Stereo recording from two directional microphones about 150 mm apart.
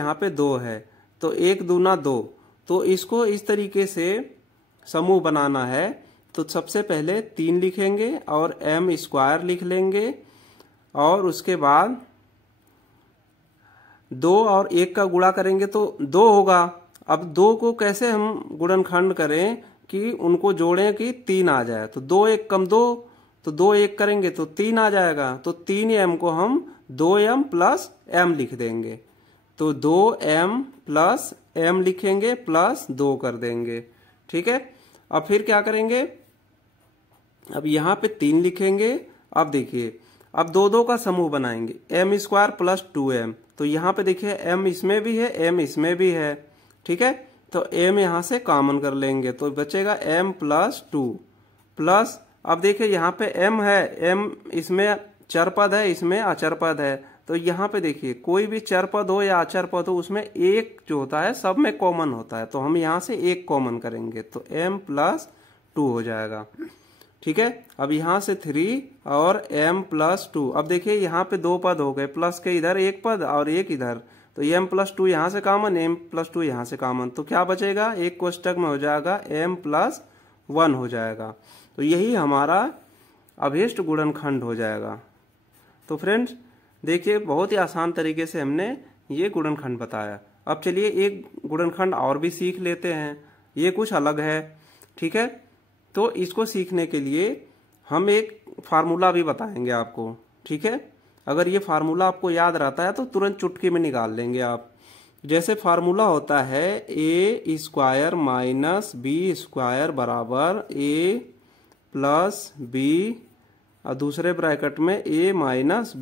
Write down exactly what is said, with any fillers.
यहाँ पे दो है, तो एक दूना दो। तो इसको इस तरीके से समूह बनाना है। तो सबसे पहले तीन लिखेंगे और एम स्क्वायर लिख लेंगे, और उसके बाद दो और एक का गुणा करेंगे तो दो होगा। अब दो को कैसे हम गुणनखंड करें कि उनको जोड़ें कि तीन आ जाए। तो दो एक कम दो, तो दो एक करेंगे तो तीन आ जाएगा। तो तीन एम को हम दो एम प्लस एम लिख देंगे। तो दो एम प्लस एम लिखेंगे प्लस दो कर देंगे। ठीक है, अब फिर क्या करेंगे, अब यहाँ पे तीन लिखेंगे। अब देखिए, अब दो दो का समूह बनाएंगे, M square plus two M. तो यहाँ पे देखिए एम इसमें भी है, एम इसमें भी है। ठीक है, तो एम यहाँ से कॉमन कर लेंगे तो बचेगा एम प्लस टू प्लस, अब देखिए यहाँ पे एम है, एम इसमें चर पद है, इसमें अचर पद है। तो यहाँ पे देखिए कोई भी चर पद हो या अचर पद हो, उसमें एक जो होता है सब में कॉमन होता है। तो हम यहाँ से एक कॉमन करेंगे तो एम प्लस टू हो जाएगा। ठीक है, अब यहाँ से थ्री और m प्लस टू। अब देखिए यहाँ पे दो पद हो गए, प्लस के इधर एक पद और एक इधर, तो m प्लस टू यहाँ से कॉमन, m प्लस टू यहाँ से कॉमन, तो क्या बचेगा, एक कोष्टक में हो जाएगा m प्लस वन हो जाएगा। तो यही हमारा अभीष्ट गुणनखंड हो जाएगा। तो फ्रेंड्स देखिए बहुत ही आसान तरीके से हमने ये गुणनखंड बताया। अब चलिए एक गुणनखंड और भी सीख लेते हैं, ये कुछ अलग है। ठीक है, तो इसको सीखने के लिए हम एक फार्मूला भी बताएंगे आपको। ठीक है, अगर ये फार्मूला आपको याद रहता है तो तुरंत चुटकी में निकाल लेंगे आप। जैसे फार्मूला होता है ए स्क्वायर माइनस बी स्क्वायर बराबर ए प्लस बी और दूसरे ब्रैकेट में ए माइनस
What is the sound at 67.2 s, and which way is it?
Speech, 30° left (ahead or behind).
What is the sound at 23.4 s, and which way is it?
Speech, 25° left (ahead or behind).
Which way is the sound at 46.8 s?
25° left (ahead or behind).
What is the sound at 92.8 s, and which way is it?
A man's voice, 10° left (ahead or behind).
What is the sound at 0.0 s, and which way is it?
Speech, 25° left (ahead or behind).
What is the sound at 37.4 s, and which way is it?
Speech, 35° left (ahead or behind).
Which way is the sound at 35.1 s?
35° left (ahead or behind).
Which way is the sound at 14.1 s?
25° left (ahead or behind).